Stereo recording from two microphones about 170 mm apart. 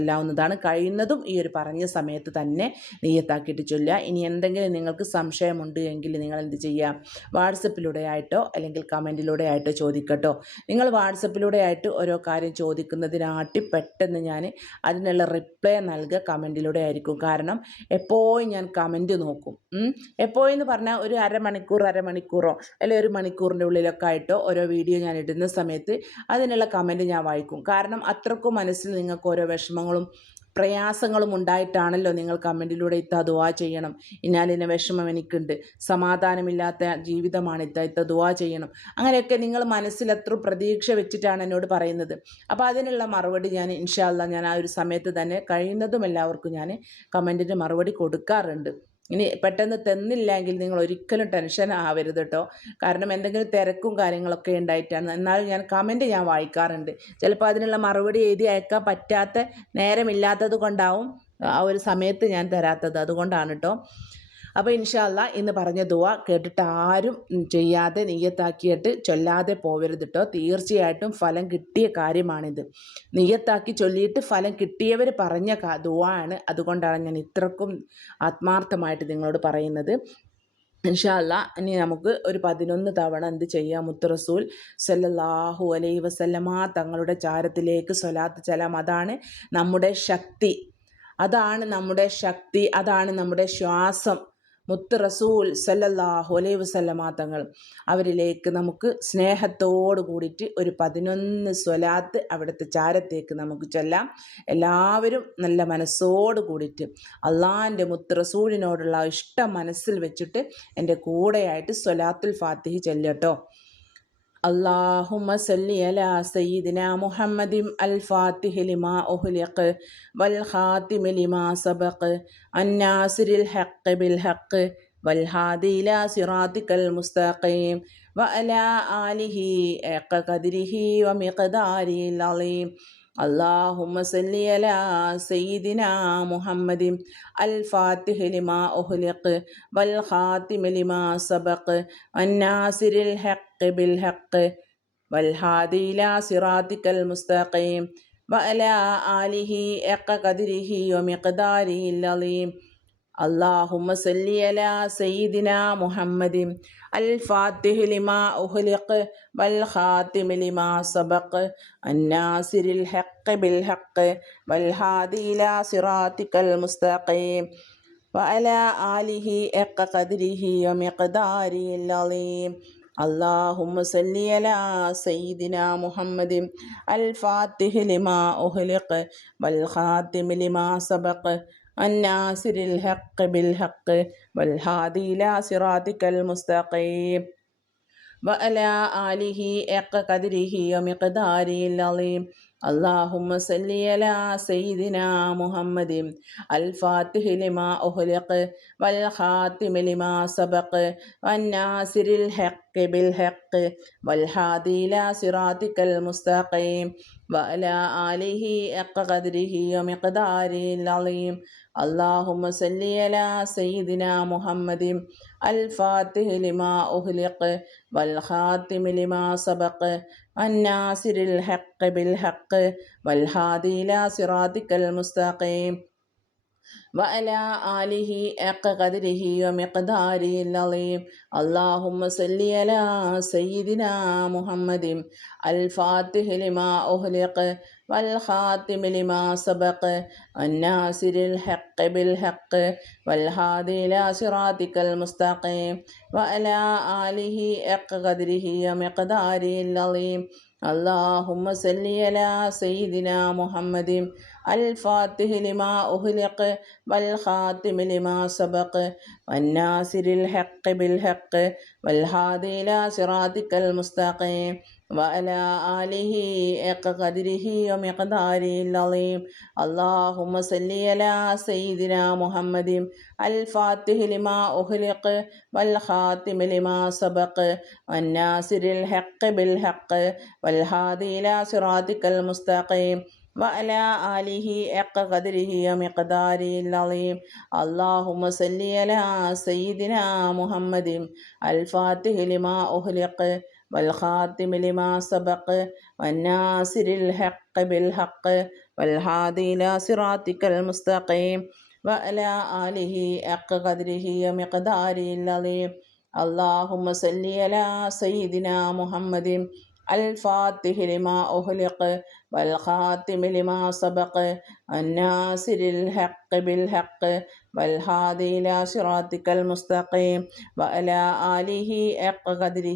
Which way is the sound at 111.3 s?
15° right (ahead or behind).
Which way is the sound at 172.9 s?
20° right (ahead or behind).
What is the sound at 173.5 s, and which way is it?
Speech, 30° right (ahead or behind).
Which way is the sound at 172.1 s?
15° right (ahead or behind).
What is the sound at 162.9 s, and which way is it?
A woman's voice, 25° right (ahead or behind).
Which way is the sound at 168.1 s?
15° right (ahead or behind).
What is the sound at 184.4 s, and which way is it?
Speech, 5° right (ahead or behind).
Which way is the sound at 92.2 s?
15° right (ahead or behind).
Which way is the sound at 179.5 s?
15° right (ahead or behind).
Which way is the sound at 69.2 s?
20° right (ahead or behind).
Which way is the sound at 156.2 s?
10° right (ahead or behind).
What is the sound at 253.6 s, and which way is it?
Speech, 20° right (ahead or behind).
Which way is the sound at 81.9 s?
10° right (ahead or behind).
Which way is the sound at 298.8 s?
Centre (ahead or behind).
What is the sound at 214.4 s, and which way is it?
Speech, 30° right (ahead or behind).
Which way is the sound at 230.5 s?
25° right (ahead or behind).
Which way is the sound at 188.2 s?
5° right (ahead or behind).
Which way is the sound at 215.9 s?
25° right (ahead or behind).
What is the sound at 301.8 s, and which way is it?
A woman's voice, 15° right (ahead or behind).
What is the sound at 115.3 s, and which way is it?
Speech, 10° right (ahead or behind).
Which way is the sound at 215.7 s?
10° right (ahead or behind).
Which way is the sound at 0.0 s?
10° right (ahead or behind).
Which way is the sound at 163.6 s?
20° right (ahead or behind).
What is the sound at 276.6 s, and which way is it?
Speech, 20° right (ahead or behind).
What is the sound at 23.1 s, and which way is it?
Speech, 15° right (ahead or behind).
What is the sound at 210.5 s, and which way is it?
Speech, 10° right (ahead or behind).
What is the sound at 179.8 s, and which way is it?
Speech, 30° right (ahead or behind).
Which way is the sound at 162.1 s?
15° right (ahead or behind).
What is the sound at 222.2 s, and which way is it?
Speech, 20° right (ahead or behind).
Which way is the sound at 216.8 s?
10° right (ahead or behind).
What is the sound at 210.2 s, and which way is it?
Speech, 25° right (ahead or behind).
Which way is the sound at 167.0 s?
10° right (ahead or behind).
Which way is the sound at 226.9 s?
20° right (ahead or behind).